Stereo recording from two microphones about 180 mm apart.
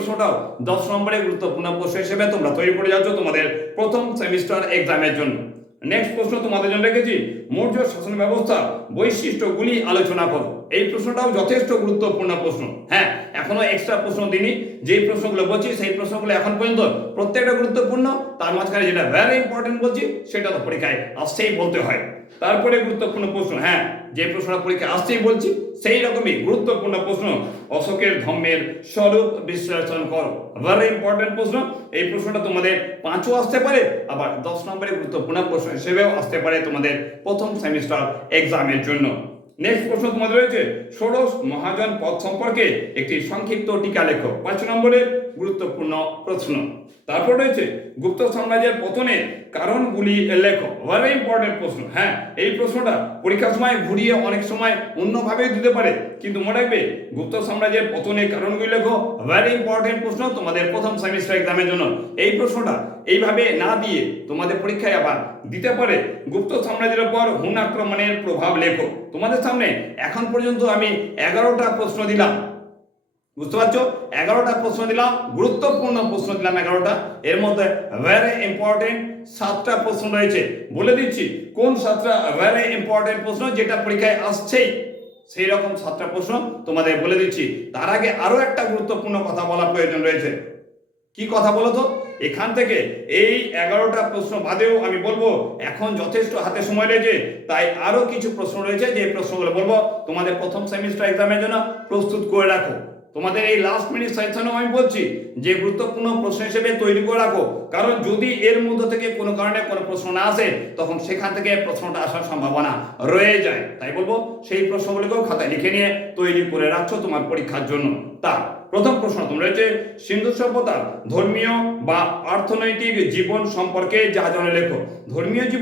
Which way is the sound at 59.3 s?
5° left (ahead or behind).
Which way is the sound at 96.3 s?
5° left (ahead or behind).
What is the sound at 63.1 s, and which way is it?
A man's voice, 5° left (ahead or behind).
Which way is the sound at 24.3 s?
5° left (ahead or behind).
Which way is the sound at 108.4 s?
10° left (ahead or behind).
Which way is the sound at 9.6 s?
5° left (ahead or behind).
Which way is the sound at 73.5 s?
5° left (ahead or behind).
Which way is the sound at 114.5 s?
5° left (ahead or behind).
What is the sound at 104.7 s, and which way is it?
A man's voice, 5° left (ahead or behind).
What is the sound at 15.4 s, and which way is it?
A man's voice, 5° left (ahead or behind).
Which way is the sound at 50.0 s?
10° left (ahead or behind).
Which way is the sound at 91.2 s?
5° left (ahead or behind).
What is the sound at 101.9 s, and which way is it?
A man's voice, 5° left (ahead or behind).